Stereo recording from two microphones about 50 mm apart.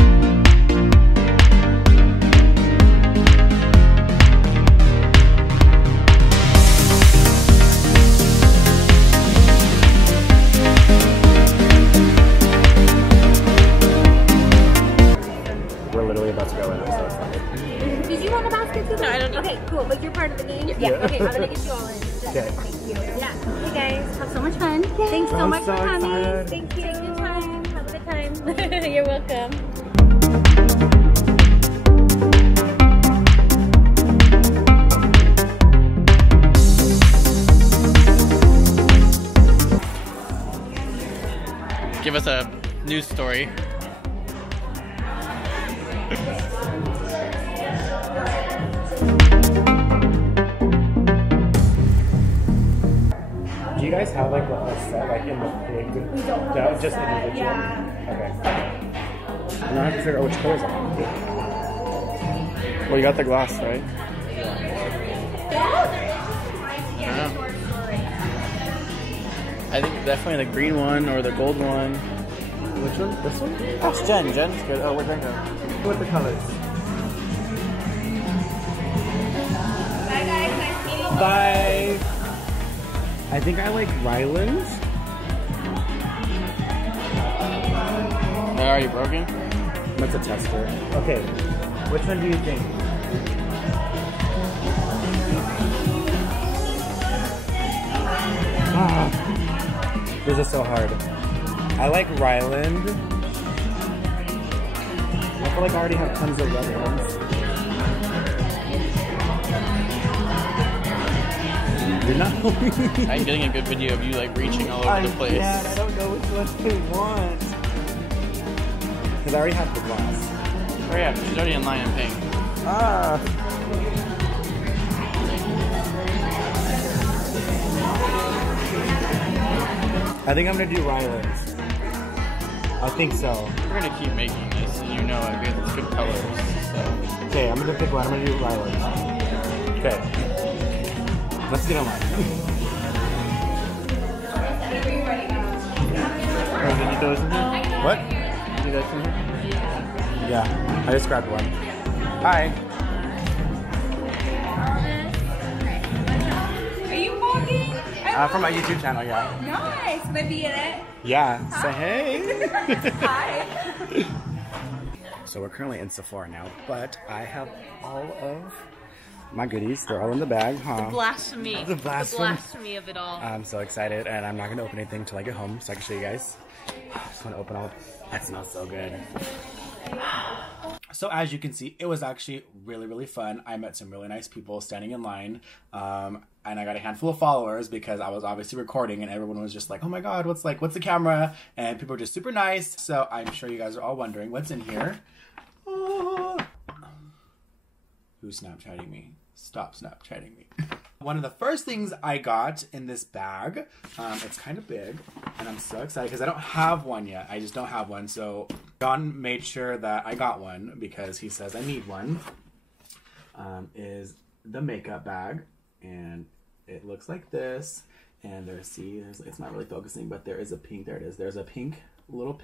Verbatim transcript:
Cool, but you're part of the game? Yeah. yeah. Okay, I'm gonna get you all in. Okay. Thank you. Yeah. Hey guys, have so much fun. Yeah. Thanks so I'm much so for coming. Excited. Thank you. Take your time. Have a good time. You're welcome. Give us a news story. Do you guys have like a set like in the big? We don't have no, just set. Individual? Yeah. Okay. And I have to figure out which colors I want. Well, you got the glass, right? Yeah. I think definitely the green one or the gold one. Which one? This one? That's Jen. Jen's good. Oh, where'd Jen go? With the colors. Bye guys. Nice meeting you. Bye. I think I like Ryland's. They're already broken? That's a tester. Okay, which one do you think? Ah, this is so hard. I like Ryland. I feel like I already have tons of red ones. You're not I'm getting a good video of you like reaching all over I, the place. Yeah, I don't know which one they want. Because I already have the glass. Oh yeah, she's already in line and paying. Ah. I think I'm gonna do Ryland's. I think so. We're gonna keep making this, and you know it because it's good colors. So. Okay, I'm gonna pick one. I'm gonna do Ryland's. Okay. Let's get on line. Oh, did you throw this in here? What? Did you do that in here? Yeah, I just grabbed one. Hi. Are you vlogging? Uh, from my YouTube channel, yeah. Nice. Can I be in it? Yeah. Hi. Say hey. Hi. So we're currently in Sephora now, but I have all of my goodies. They're all in the bag, huh? The blasphemy. The blasphemy. The blasphemy of it all. I'm so excited, and I'm not going to open anything until I get home, so I can show you guys. I just want to open all. That smells so good. So as you can see, it was actually really, really fun. I met some really nice people standing in line, um, and I got a handful of followers because I was obviously recording, and everyone was just like, oh my god, what's like, what's the camera? And people were just super nice. So I'm sure you guys are all wondering what's in here. Oh. Who's Snapchatting me? Stop Snapchatting me. One of the first things I got in this bag, um, it's kind of big, and I'm so excited because I don't have one yet. I just don't have one. So John made sure that I got one because he says I need one, um, is the makeup bag. And it looks like this. And there's, see, there's, it's not really focusing, but there is a pink, there it is. There's a pink little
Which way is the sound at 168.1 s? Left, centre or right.
Left.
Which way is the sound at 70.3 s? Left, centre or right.
Left.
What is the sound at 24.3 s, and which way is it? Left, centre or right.
Music, centre.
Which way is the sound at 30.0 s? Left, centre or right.
Centre.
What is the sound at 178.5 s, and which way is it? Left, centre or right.
Speech, left.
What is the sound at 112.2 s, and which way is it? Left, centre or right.
Speech, left.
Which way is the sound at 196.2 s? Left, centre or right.
Centre.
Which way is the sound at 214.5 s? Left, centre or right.
Centre.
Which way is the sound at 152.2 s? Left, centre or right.
Left.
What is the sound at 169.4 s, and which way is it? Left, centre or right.
Speech, left.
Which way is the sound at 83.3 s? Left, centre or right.
Left.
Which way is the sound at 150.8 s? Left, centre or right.
Left.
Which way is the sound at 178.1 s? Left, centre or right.
Left.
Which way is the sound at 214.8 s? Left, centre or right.
Centre.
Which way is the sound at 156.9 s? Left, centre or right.
Centre.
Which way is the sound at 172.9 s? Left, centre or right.
Centre.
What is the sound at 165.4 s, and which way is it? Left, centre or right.
A woman's voice, centre.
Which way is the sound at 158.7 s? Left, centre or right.
Centre.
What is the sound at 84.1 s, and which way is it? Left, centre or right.
Speech, left.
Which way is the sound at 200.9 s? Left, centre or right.
Centre.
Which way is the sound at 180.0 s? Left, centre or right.
Left.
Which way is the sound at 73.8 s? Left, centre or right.
Left.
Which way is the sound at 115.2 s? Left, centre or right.
Centre.